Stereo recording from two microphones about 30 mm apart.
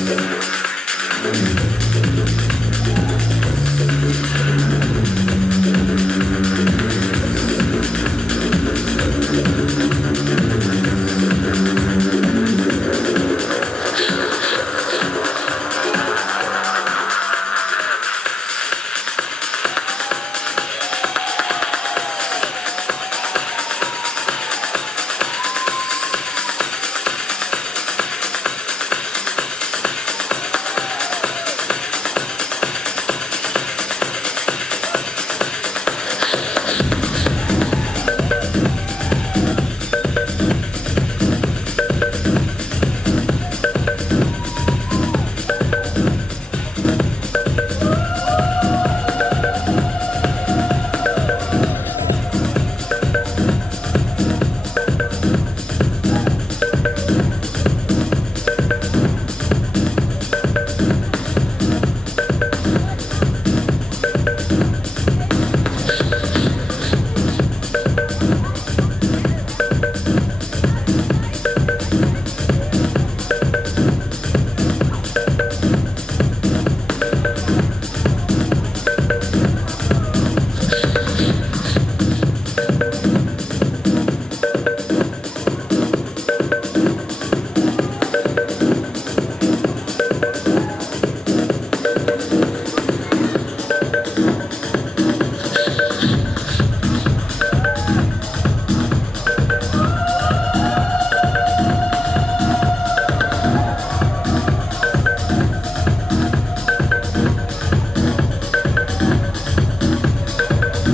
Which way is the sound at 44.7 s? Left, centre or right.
Left.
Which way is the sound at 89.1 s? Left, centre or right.
Left.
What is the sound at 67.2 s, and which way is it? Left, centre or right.
Music, left.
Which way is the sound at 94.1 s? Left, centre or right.
Left.